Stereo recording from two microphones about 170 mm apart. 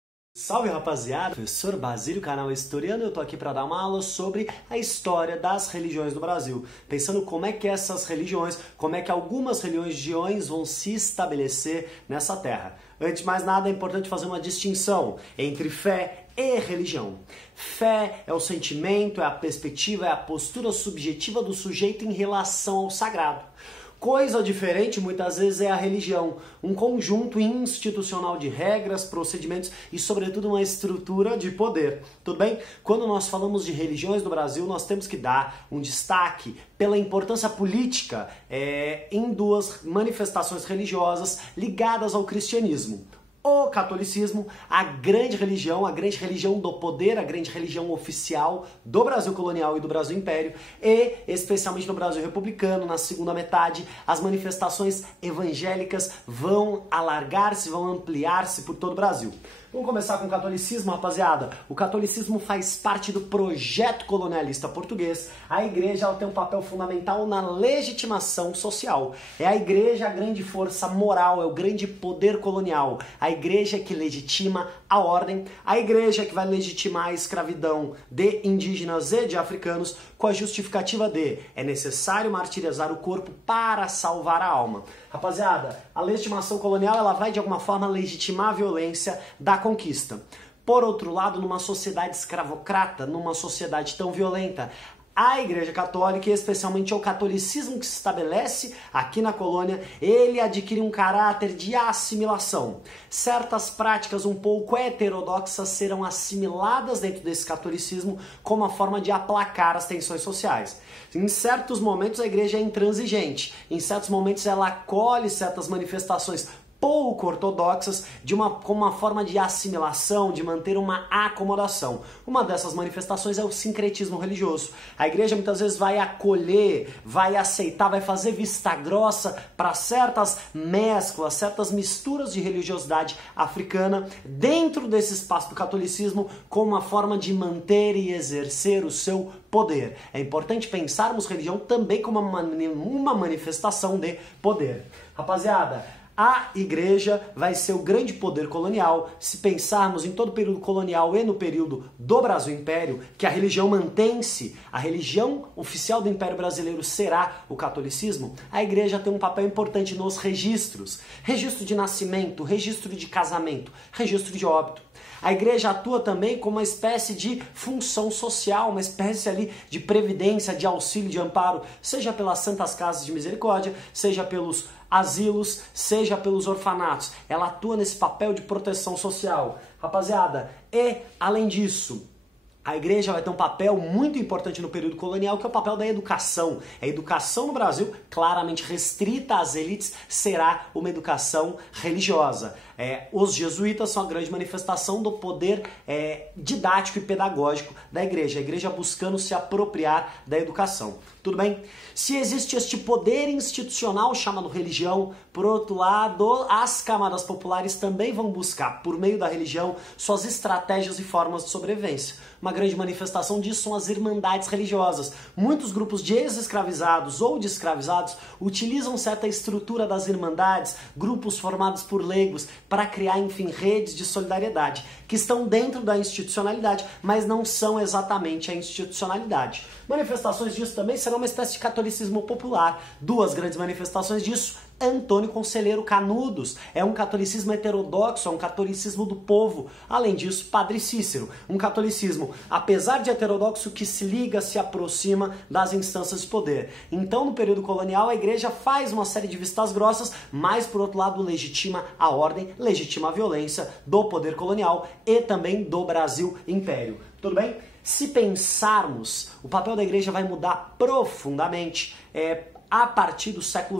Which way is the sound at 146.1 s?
Centre (ahead or behind).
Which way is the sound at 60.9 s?
10° right (ahead or behind).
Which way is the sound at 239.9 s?
Centre (ahead or behind).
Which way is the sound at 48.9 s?
Centre (ahead or behind).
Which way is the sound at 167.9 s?
Centre (ahead or behind).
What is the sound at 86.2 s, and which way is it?
Speech, centre (ahead or behind).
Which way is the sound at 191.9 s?
Centre (ahead or behind).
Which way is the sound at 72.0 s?
Centre (ahead or behind).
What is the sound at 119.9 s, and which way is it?
Speech, centre (ahead or behind).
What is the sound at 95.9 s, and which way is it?
Speech, centre (ahead or behind).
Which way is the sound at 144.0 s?
Centre (ahead or behind).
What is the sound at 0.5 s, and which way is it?
Speech, centre (ahead or behind).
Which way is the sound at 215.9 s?
Centre (ahead or behind).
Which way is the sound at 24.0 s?
5° right (ahead or behind).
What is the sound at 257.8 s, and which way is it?
Speech, 5° right (ahead or behind).